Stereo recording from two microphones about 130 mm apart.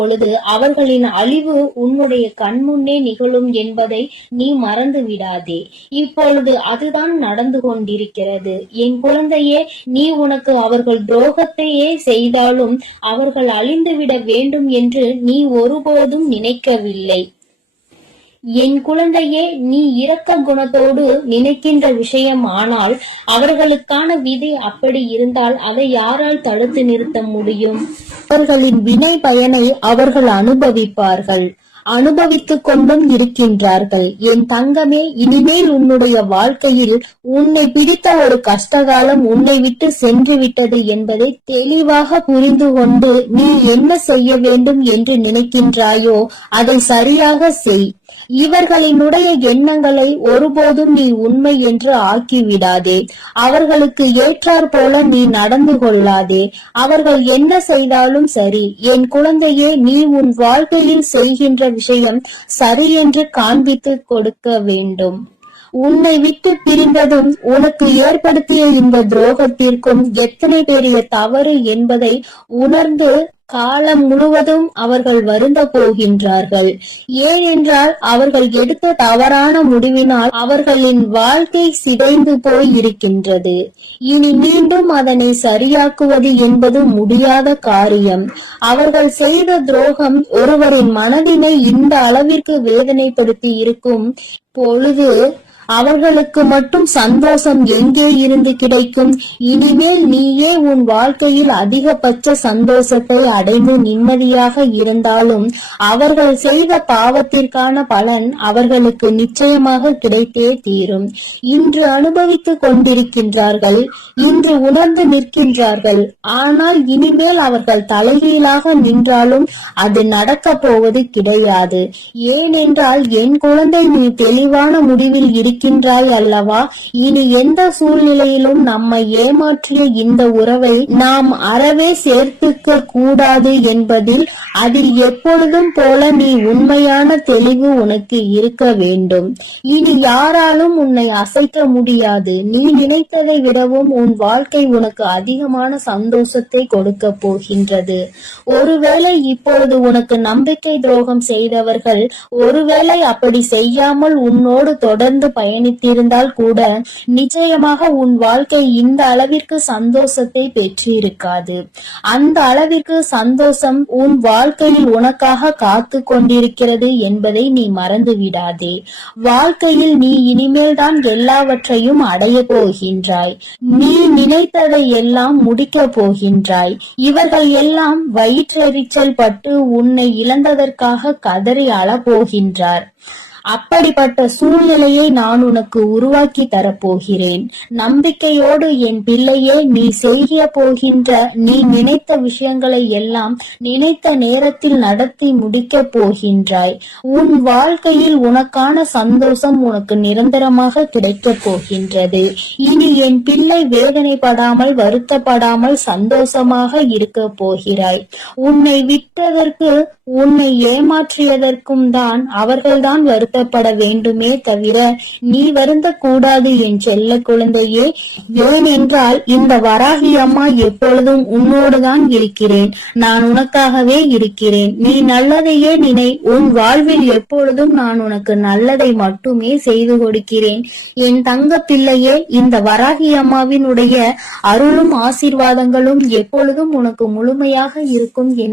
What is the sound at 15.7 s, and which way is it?
Speech, 50° right (ahead or behind).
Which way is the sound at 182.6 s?
25° right (ahead or behind).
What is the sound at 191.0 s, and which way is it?
A woman's voice, 20° right (ahead or behind).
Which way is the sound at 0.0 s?
50° right (ahead or behind).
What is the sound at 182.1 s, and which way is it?
A woman's voice, 15° right (ahead or behind).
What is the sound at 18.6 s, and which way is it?
Speech, 50° right (ahead or behind).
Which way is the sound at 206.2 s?
5° right (ahead or behind).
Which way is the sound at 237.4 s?
25° right (ahead or behind).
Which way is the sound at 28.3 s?
25° right (ahead or behind).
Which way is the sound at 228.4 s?
20° right (ahead or behind).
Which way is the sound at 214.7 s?
25° right (ahead or behind).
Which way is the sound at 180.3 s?
20° right (ahead or behind).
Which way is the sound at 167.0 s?
25° right (ahead or behind).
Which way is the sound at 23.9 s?
45° right (ahead or behind).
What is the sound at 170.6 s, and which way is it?
A woman's voice, 20° right (ahead or behind).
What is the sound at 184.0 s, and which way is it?
A woman's voice, 25° right (ahead or behind).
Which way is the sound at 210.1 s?
20° right (ahead or behind).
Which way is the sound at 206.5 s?
20° right (ahead or behind).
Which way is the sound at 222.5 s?
20° right (ahead or behind).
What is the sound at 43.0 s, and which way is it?
A woman's voice, 25° right (ahead or behind).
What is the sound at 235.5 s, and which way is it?
A woman's voice, 30° right (ahead or behind).